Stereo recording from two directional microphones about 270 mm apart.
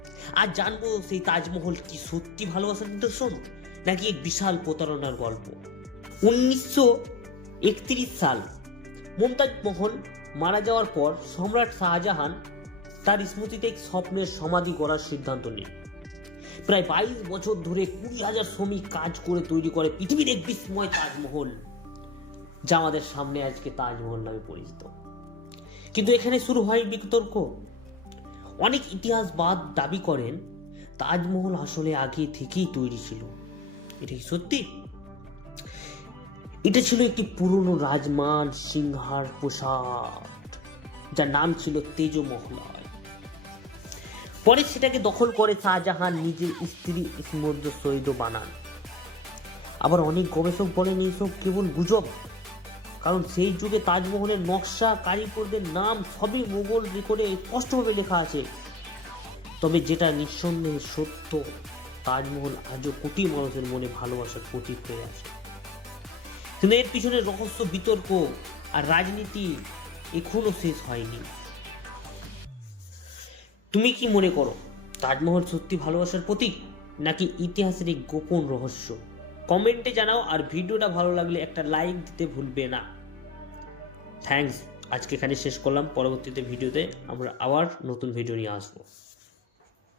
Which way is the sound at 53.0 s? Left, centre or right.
Centre.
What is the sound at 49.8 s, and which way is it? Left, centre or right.
Speech, centre.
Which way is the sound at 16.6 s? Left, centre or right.
Centre.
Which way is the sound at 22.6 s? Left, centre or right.
Centre.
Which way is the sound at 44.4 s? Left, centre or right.
Left.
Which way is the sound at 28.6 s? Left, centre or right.
Left.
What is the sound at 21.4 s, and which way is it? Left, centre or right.
Speech, left.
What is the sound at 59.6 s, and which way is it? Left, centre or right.
Speech, centre.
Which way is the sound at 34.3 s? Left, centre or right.
Left.